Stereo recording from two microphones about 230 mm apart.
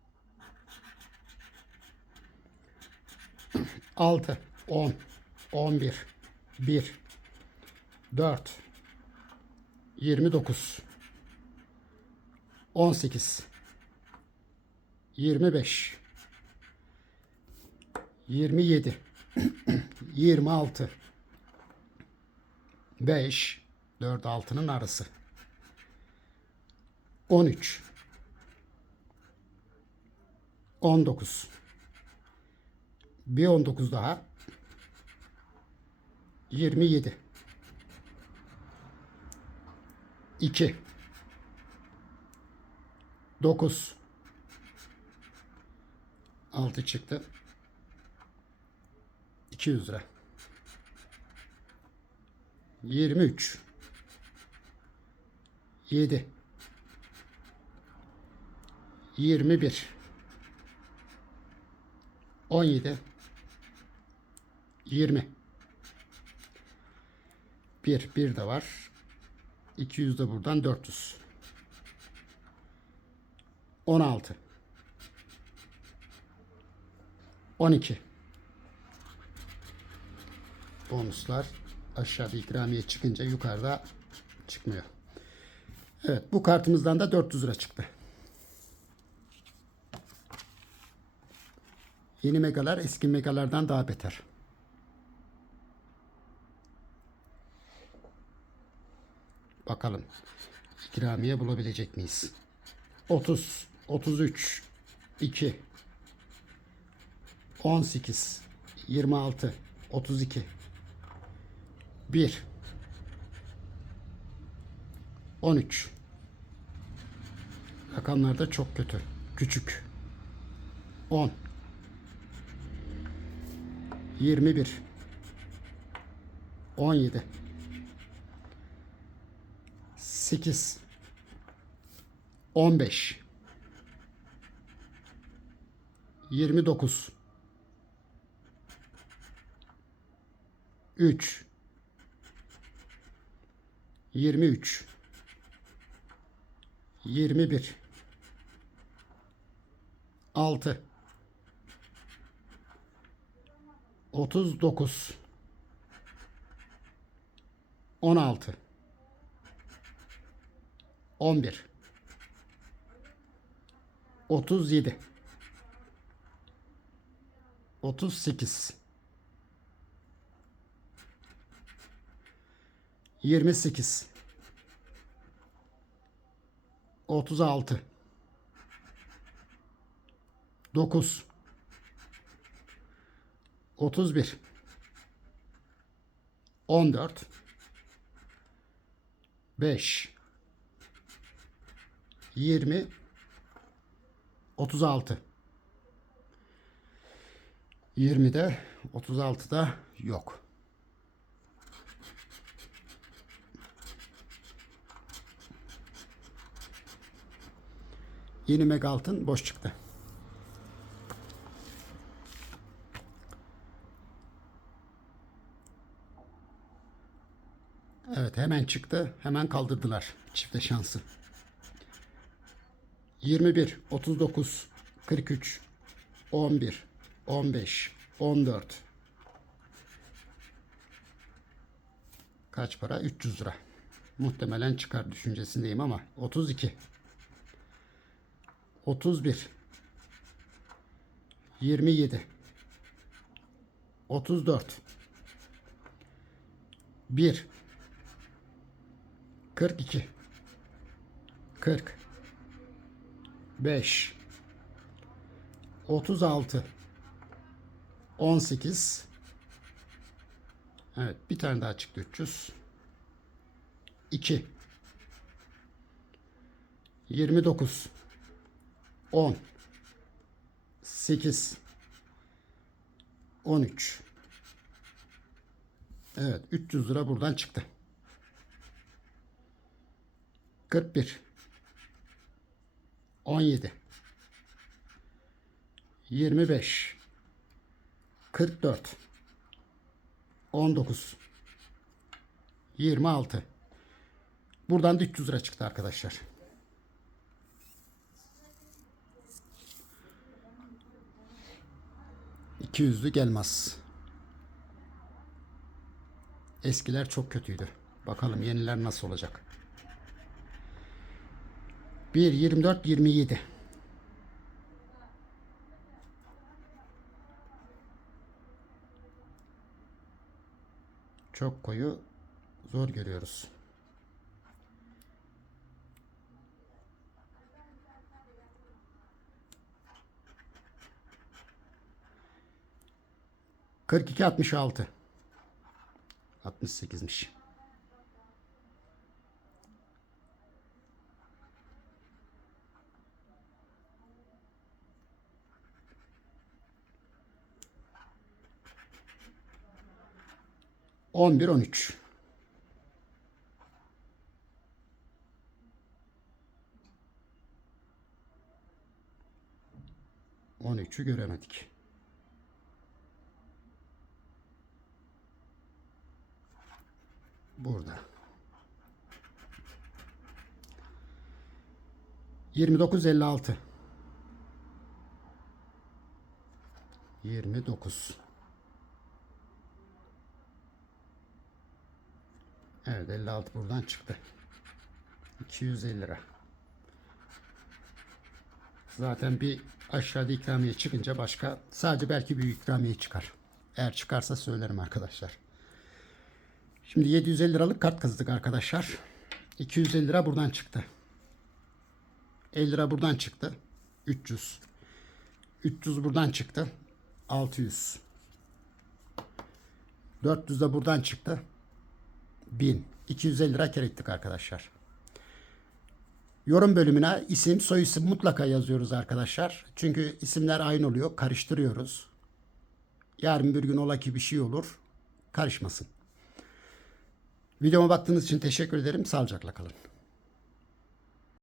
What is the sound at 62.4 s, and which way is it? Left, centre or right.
Speech, centre.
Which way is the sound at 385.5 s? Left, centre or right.
Centre.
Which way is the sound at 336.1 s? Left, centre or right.
Centre.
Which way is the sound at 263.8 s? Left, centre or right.
Centre.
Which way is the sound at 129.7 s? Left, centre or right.
Centre.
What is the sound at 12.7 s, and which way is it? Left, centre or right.
Speech, centre.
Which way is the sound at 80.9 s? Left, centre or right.
Centre.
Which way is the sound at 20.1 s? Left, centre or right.
Centre.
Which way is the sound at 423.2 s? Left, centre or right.
Centre.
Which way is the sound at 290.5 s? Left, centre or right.
Centre.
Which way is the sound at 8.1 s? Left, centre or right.
Centre.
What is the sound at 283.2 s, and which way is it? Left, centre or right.
Speech, centre.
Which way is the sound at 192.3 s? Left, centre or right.
Centre.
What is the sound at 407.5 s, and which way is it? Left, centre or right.
Speech, centre.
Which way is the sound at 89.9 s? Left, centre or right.
Centre.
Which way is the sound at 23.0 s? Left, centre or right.
Centre.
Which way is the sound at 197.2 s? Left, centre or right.
Centre.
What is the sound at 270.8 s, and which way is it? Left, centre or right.
Speech, centre.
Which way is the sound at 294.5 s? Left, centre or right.
Centre.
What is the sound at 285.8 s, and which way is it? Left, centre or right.
Speech, centre.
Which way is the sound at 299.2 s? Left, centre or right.
Right.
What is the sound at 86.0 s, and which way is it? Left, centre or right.
Speech, centre.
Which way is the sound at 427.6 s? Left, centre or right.
Centre.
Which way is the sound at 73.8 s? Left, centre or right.
Centre.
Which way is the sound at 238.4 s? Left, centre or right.
Centre.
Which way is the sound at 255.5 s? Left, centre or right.
Centre.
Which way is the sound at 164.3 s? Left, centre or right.
Centre.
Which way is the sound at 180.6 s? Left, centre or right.
Centre.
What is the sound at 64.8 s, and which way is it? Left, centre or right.
Speech, centre.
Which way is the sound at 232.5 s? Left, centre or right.
Centre.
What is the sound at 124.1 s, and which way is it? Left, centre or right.
Speech, centre.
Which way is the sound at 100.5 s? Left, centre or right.
Centre.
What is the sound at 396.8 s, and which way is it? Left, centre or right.
Speech, centre.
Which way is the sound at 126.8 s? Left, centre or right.
Centre.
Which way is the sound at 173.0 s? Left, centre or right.
Centre.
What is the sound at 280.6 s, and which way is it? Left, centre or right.
Speech, centre.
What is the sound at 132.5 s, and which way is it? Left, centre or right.
Speech, centre.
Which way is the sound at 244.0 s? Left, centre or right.
Centre.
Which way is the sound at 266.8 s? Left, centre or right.
Centre.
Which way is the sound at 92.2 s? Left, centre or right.
Centre.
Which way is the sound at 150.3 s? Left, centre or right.
Centre.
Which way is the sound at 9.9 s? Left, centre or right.
Centre.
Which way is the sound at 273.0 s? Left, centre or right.
Centre.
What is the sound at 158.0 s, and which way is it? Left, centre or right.
Speech, centre.